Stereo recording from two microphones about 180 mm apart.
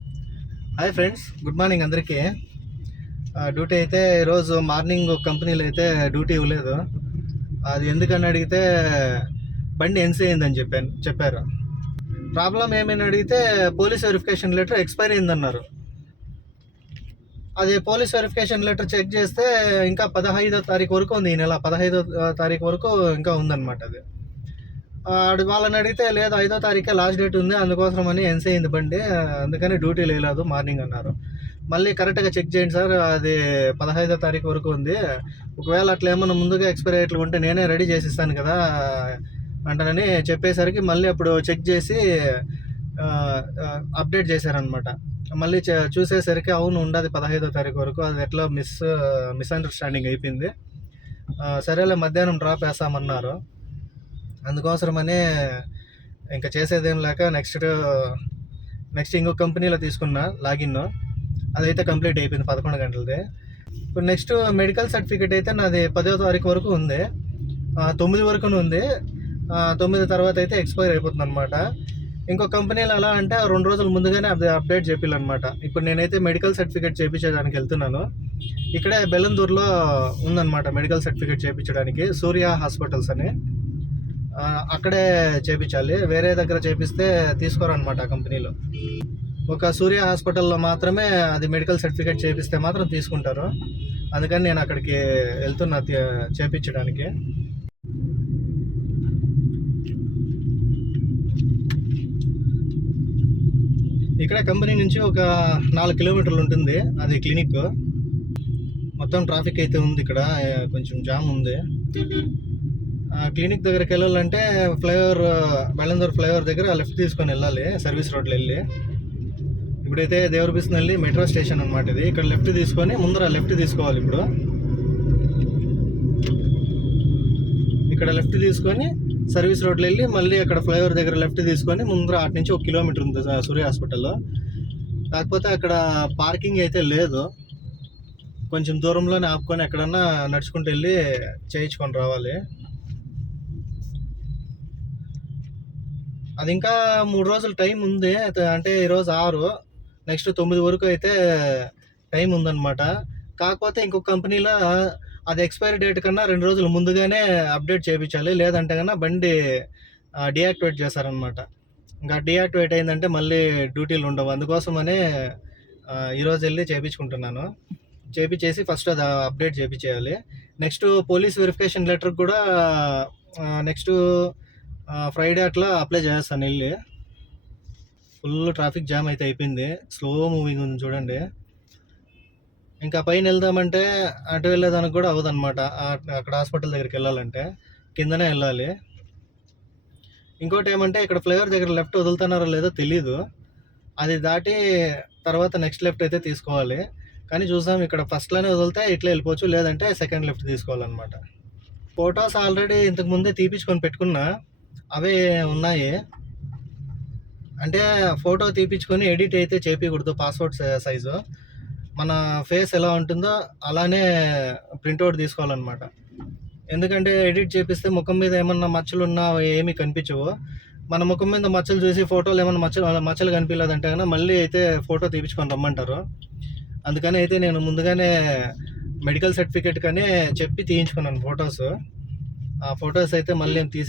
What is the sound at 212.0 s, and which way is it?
A man's voice, 30° left (ahead or behind).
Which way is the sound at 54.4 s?
20° left (ahead or behind).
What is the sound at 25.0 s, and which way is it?
Speech, 20° left (ahead or behind).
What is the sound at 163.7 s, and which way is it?
Speech, 30° left (ahead or behind).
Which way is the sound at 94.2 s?
20° left (ahead or behind).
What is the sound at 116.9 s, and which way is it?
Speech, 35° left (ahead or behind).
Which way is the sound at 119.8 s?
35° left (ahead or behind).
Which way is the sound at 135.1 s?
30° left (ahead or behind).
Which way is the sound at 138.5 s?
25° left (ahead or behind).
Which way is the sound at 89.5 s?
20° left (ahead or behind).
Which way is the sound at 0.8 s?
15° left (ahead or behind).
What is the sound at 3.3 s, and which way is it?
Speech, 20° left (ahead or behind).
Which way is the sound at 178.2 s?
30° left (ahead or behind).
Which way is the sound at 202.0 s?
30° left (ahead or behind).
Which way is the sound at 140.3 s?
35° left (ahead or behind).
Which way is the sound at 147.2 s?
30° left (ahead or behind).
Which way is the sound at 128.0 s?
30° left (ahead or behind).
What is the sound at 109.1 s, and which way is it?
Speech, 30° left (ahead or behind).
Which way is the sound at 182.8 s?
30° left (ahead or behind).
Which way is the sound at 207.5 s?
30° left (ahead or behind).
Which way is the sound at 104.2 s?
35° left (ahead or behind).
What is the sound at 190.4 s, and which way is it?
Speech, 30° left (ahead or behind).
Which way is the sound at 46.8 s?
20° left (ahead or behind).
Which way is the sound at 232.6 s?
35° left (ahead or behind).